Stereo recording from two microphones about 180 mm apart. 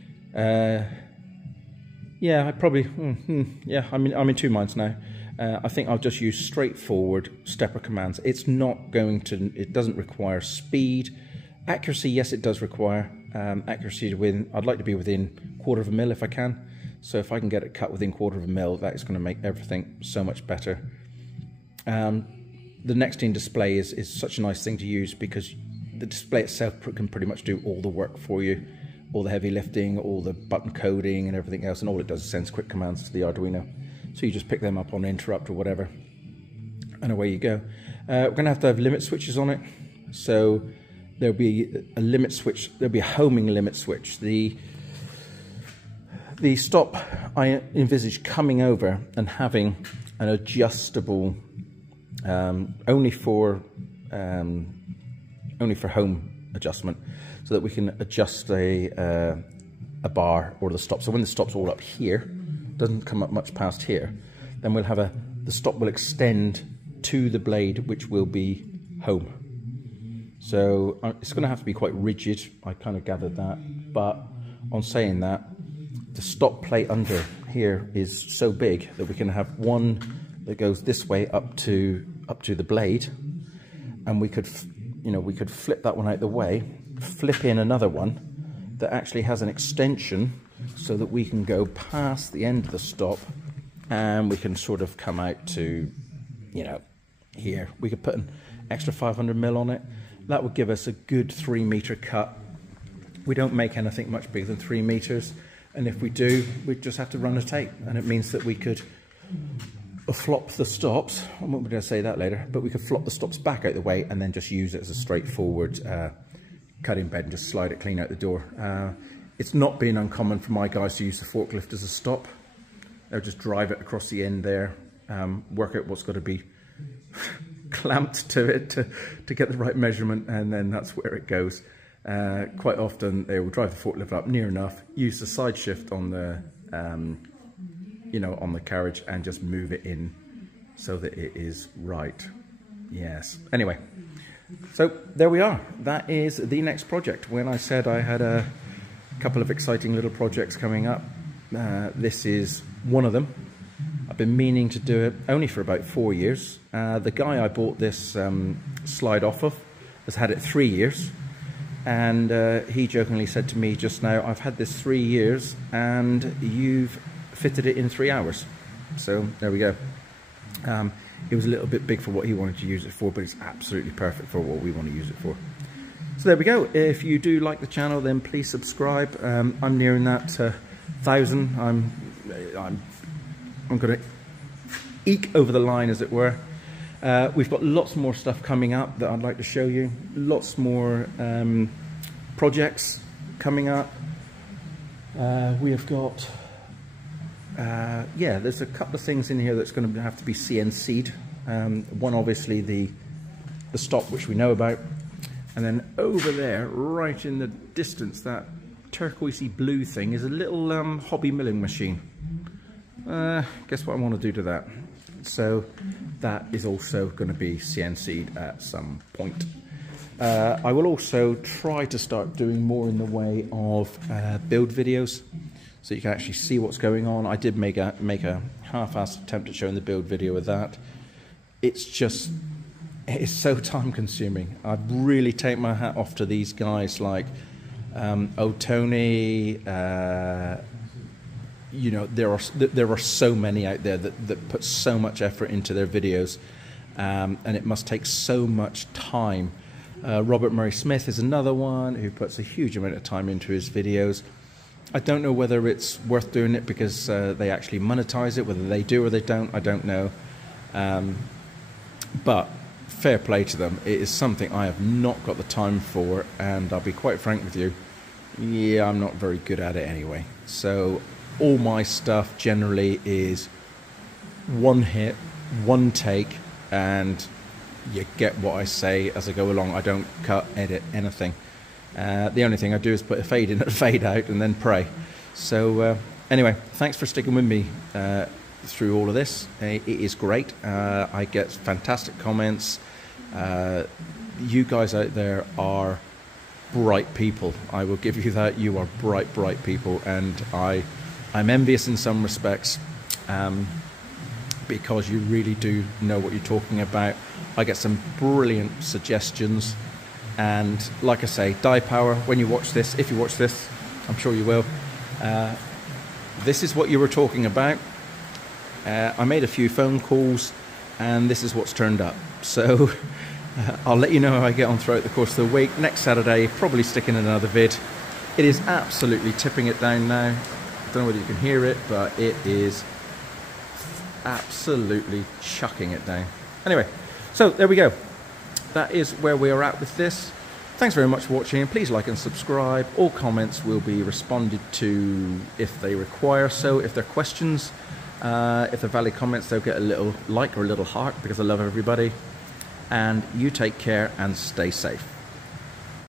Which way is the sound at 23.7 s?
5° right (ahead or behind).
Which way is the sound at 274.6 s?
Centre (ahead or behind).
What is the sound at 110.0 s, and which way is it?
Speech, 15° right (ahead or behind).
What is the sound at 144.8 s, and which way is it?
Speech, 15° right (ahead or behind).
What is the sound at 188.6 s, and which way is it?
Speech, 10° right (ahead or behind).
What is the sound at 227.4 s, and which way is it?
Speech, 5° right (ahead or behind).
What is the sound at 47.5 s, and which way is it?
A man's voice, 10° right (ahead or behind).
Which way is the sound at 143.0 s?
10° right (ahead or behind).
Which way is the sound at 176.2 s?
15° right (ahead or behind).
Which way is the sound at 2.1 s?
5° right (ahead or behind).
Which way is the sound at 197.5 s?
10° right (ahead or behind).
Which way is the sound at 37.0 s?
5° right (ahead or behind).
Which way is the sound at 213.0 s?
5° right (ahead or behind).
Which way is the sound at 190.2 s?
15° right (ahead or behind).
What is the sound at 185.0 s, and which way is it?
Speech, 10° right (ahead or behind).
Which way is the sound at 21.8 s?
5° right (ahead or behind).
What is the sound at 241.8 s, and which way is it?
A man's voice, centre (ahead or behind).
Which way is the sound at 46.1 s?
10° right (ahead or behind).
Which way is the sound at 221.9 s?
10° left (ahead or behind).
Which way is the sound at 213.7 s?
5° right (ahead or behind).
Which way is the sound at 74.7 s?
5° right (ahead or behind).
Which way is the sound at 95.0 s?
10° right (ahead or behind).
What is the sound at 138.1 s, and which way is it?
Speech, 15° right (ahead or behind).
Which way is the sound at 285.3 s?
Centre (ahead or behind).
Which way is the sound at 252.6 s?
Centre (ahead or behind).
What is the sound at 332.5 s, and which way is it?
Speech, centre (ahead or behind).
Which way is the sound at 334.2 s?
Centre (ahead or behind).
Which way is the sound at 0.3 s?
5° right (ahead or behind).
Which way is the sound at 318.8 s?
5° right (ahead or behind).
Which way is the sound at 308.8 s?
Centre (ahead or behind).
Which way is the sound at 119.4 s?
15° right (ahead or behind).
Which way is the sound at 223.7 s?
Centre (ahead or behind).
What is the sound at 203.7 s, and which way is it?
Speech, centre (ahead or behind).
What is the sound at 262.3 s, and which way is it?
Speech, 5° left (ahead or behind).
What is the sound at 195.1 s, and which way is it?
Speech, 25° right (ahead or behind).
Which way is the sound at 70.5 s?
10° right (ahead or behind).